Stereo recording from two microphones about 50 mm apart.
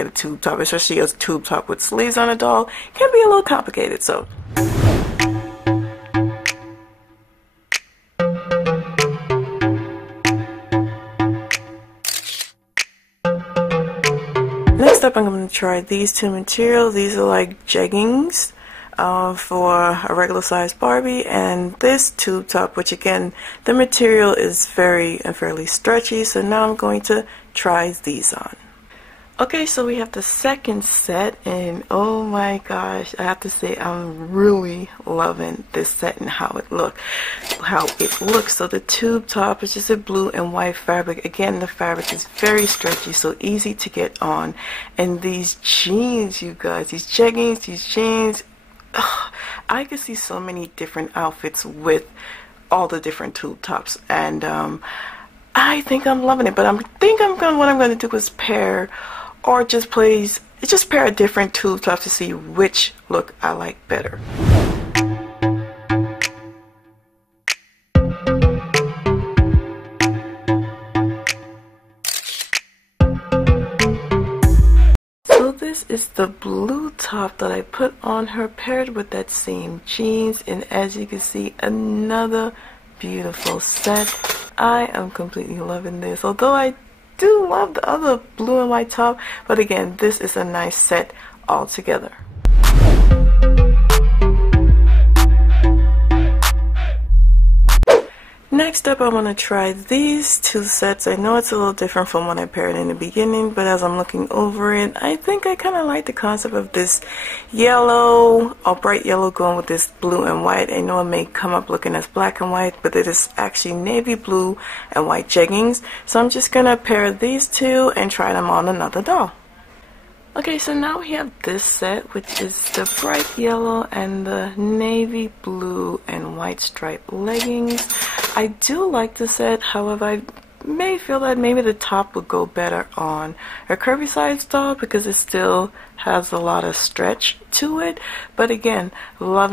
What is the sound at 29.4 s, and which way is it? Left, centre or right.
Speech, centre.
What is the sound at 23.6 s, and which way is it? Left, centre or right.
Speech, left.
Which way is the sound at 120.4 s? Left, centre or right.
Left.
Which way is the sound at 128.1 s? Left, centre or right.
Left.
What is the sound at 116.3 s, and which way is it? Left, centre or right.
Speech, left.